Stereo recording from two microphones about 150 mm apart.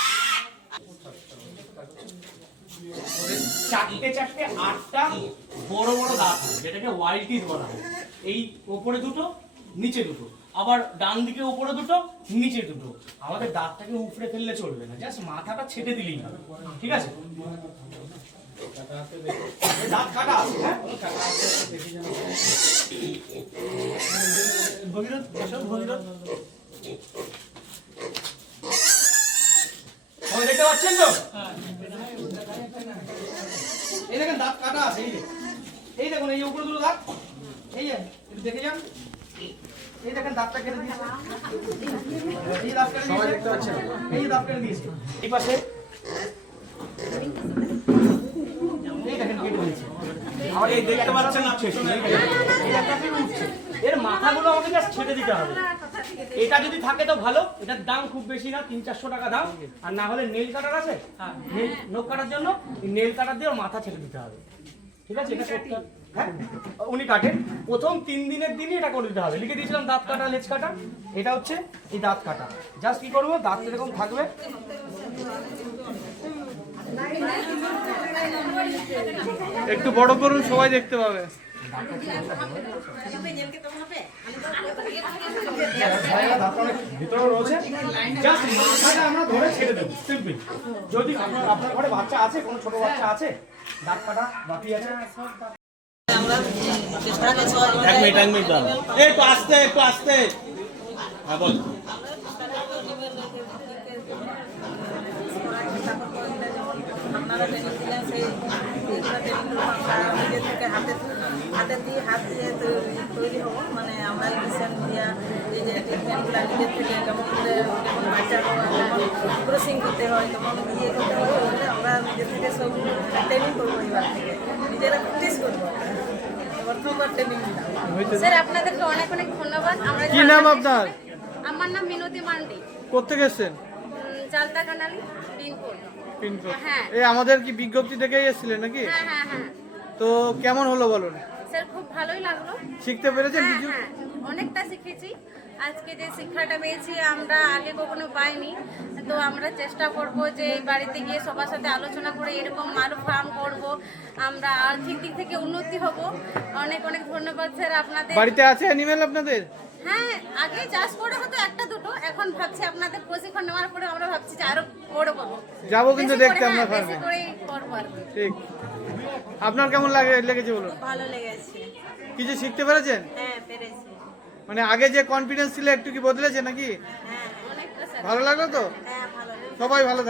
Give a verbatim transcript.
চারটে চারটে আটটা বড় বড় দাঁত যেটাকে ওয়াইল্ড টিথ বলা হয়। এই ওপরে দুটো নিচে দুটো, আবার ডান দিকে উপরে দুটো নিচে দুটো। আমাদের দাঁতটাকে উপড়ে ফেললে চলবে না, জাস্ট মাথাটা ছেটে দিলেই হবে, ঠিক আছে? দাঁত কাটা আছে, হ্যাঁ ভগীরথ ভগীরথ দেখতে পাচ্ছেন তো? এই দেখেন দাঁত কাটা আছে, এই এই দেখুন এই উপরে দুটো দাঁত, এই দেখে যান, এই দেখেন দাঁতটা কেটে দিয়েছে, এই দাঁত কেটে দিয়েছে, এই দাঁত কেটে দিয়েছে। এই পাশে এই দেখেন কেটে দিয়েছে, আর এই দেখতে পাচ্ছেন না এই দাঁতটা উঠছে। এর মাথাগুলো আমাকে জাস্ট ছেটে দিতে হবে। এটা যদি থাকে তো ভালো, এটার দাম খুব বেশি না, তিন চারশো টাকা দাম। আর না হলে নেল কাটার আছে, নখ কাটার জন্য নেল কাটার দিয়ে মাথা ছেটে দিতে হবে, ঠিক আছে? এটা করতে হ্যাঁ উনি কাটেন। প্রথম তিন দিনের দিনই এটা করে দিতে হবে। লিখে দিয়েছিলাম দাঁত কাটা, লেজ কাটা, এটা হচ্ছে এই দাঁত কাটা। জাস্ট কি করবো, দাঁত এরকম থাকবে, একটু বড় করুন সবাই দেখতে পাবে। যদি আপনার ঘরে বাচ্চা আছে, কোনো ছোট বাচ্চা আছে, দাঁত কাটা বাকি আছে, এক মিনিট এক মিনিট একটু আস্তে একটু আস্তে হ্যাঁ বল। আপনারা ট্রেনিং দিলেন, সেই হাতে হাতে দিয়ে হাত দিয়ে তৈরি হবো, মানে আমরা রিসেন্ট মিডিয়া এই যে ট্রিটমেন্টগুলো নিজের থেকে কেমন করে যেমন বাচ্চা ক্রসিং করতে হয়, তখন ইয়ে করতে হয়, ওগুলো আমরা নিজের থেকে সব ট্রেনিং করবো, এবার থেকে নিজেরা প্র্যাকটিস করবো। স্যার আপনাদেরকে অনেক অনেক ধন্যবাদ। আমরা কি নাম আপনার? আমার নাম মিনতি মান্ডি। কোত্থেকে এসেছেন? চালতা কানালি পিনকোড। পিনকোড, হ্যাঁ। এই আমাদের কি বিজ্ঞপ্তি থেকেই এসেছিলেন নাকি? হ্যাঁ হ্যাঁ হ্যাঁ। তো কেমন হলো বলুন? স্যার খুব ভালোই লাগলো। শিখতে পেরেছেন কিছু? হ্যাঁ অনেকটা শিখেছি। আজকে যে শিক্ষাটা পেয়েছি আমরা আগে কখনো পাইনি, তো আমরা চেষ্টা করব যে বাড়িতে গিয়ে সবার সাথে আলোচনা করে এরকম আরও ফার্ম করব, আমরা আর্থিক দিক থেকে উন্নতি হব। অনেক অনেক ধন্যবাদ স্যার আপনাদের। বাড়িতে আছে অ্যানিমেল আপনাদের? হ্যাঁ আগে চাষ করে হতো একটা দুটো, এখন ভাবছি আপনাদের প্রশিক্ষণ নেওয়ার পরে আমরা ভাবছি যে আরো বড় করব। যাবো কিন্তু দেখতে আমরা বেশি করে করব আর কি। ঠিক। আপনার কেমন লাগে লেগেছে বলুন? ভালো লেগেছে। কিছু শিখতে পেরেছেন? হ্যাঁ পেরেছি। মানে আগে যে কনফিডেন্স ছিল একটু কি বদলেছে নাকি? হ্যাঁ অনেকটা স্যার। ভালো লাগলো তো? হ্যাঁ ভালো। সবাই ভালো।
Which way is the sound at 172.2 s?
20° left (ahead or behind).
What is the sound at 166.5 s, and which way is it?
A man's voice, 10° right (ahead or behind).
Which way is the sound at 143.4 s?
15° right (ahead or behind).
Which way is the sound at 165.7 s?
15° left (ahead or behind).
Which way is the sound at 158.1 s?
15° left (ahead or behind).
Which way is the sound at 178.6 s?
15° left (ahead or behind).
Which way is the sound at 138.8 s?
5° right (ahead or behind).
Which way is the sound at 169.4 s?
15° left (ahead or behind).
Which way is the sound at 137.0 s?
10° left (ahead or behind).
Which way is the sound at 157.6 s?
10° right (ahead or behind).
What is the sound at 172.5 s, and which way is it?
A man's voice, 5° left (ahead or behind).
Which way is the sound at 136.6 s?
5° right (ahead or behind).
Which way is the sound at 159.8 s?
5° right (ahead or behind).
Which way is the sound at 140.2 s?
10° left (ahead or behind).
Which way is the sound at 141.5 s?
10° right (ahead or behind).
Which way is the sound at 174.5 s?
5° left (ahead or behind).